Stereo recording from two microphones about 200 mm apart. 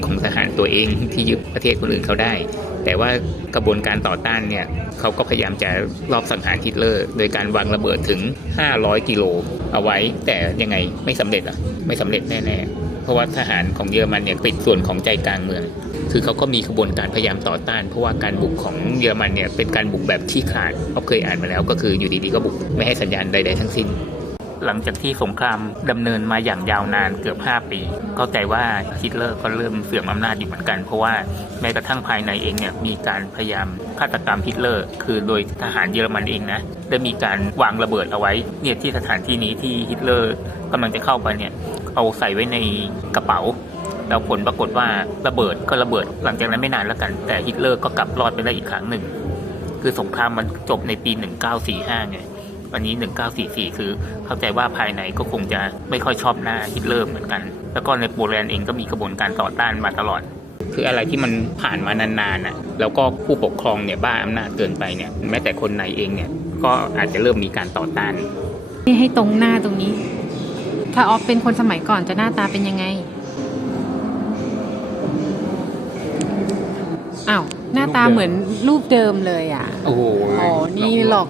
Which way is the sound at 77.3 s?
5° left (ahead or behind).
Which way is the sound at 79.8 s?
55° right (ahead or behind).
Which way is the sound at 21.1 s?
15° left (ahead or behind).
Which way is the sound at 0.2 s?
15° left (ahead or behind).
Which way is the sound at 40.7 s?
10° right (ahead or behind).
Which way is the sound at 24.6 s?
10° right (ahead or behind).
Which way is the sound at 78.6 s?
25° right (ahead or behind).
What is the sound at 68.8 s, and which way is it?
A woman's voice, 10° right (ahead or behind).